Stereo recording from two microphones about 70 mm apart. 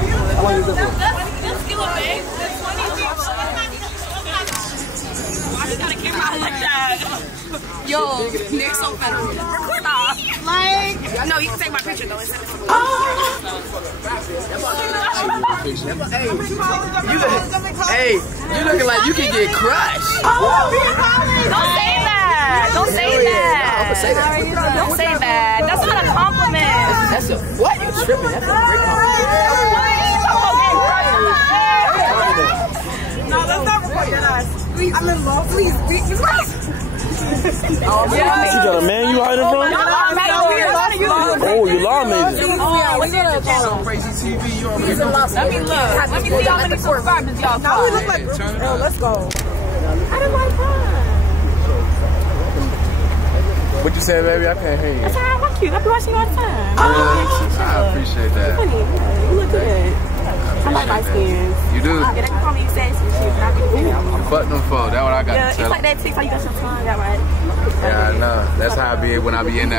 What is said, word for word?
How long is it for? Let's give it, babe. That's funny. Why you got a camera out like that? Yo, Nick's so federal. Record off. Like, no, you can take my picture though. Instead of hey, you looking like you can get crushed. Don't say that. Don't say that. I'm gonna say that. Don't say that. That's not a compliment. That's a what? You tripping? That's a great compliment. No, let's not record that ass. Please, I'm in love. Please, please, please. Oh, yeah. You got a man you hiding from? Oh, you lawmaking. Oh, we got a channel. Crazy T V. You already know. Let me look. Let me see how many subscribers y'all got. Now we look like groupies. Girl, let's go. I don't like fun. What you saying, baby? I can't hear you. I said, I like you. I be watching you all the time. Oh, I appreciate that. You look good. I like light skins. You do? Yeah, they can call me sassy shit, but I be doing it. I'm butting them for. That's what I got yeah, to tell. Yeah, it's like that TikTok. You got your tongue out right. Yeah, I know. That's how I be when I be in that.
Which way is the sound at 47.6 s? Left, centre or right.
Left.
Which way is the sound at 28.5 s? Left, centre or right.
Left.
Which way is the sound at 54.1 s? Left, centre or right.
Left.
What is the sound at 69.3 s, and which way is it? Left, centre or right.
Speech, centre.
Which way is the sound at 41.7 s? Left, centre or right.
Left.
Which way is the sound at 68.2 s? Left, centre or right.
Left.